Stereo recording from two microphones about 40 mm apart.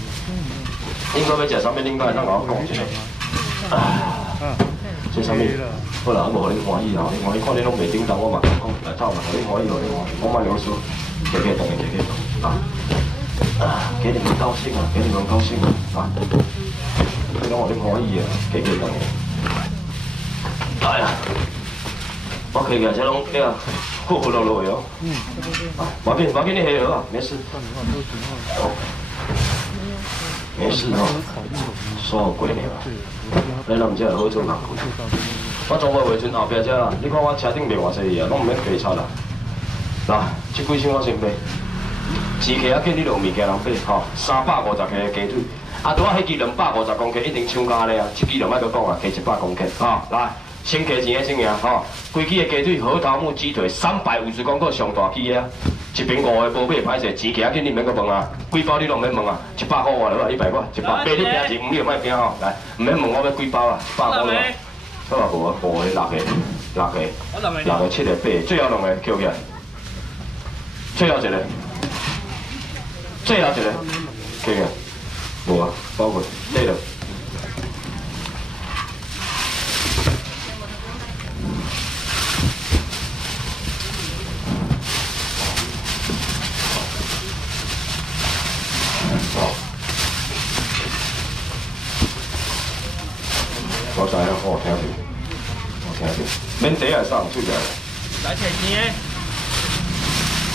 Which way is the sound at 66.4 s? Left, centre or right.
Left.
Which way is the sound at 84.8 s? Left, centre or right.
Centre.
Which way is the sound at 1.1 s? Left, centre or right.
Centre.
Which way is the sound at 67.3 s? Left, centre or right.
Centre.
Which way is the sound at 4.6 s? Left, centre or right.
Left.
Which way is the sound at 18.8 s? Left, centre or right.
Centre.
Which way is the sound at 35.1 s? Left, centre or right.
Left.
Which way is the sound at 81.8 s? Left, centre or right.
Centre.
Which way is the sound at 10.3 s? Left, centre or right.
Left.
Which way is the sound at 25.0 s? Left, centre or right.
Centre.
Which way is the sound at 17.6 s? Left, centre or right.
Left.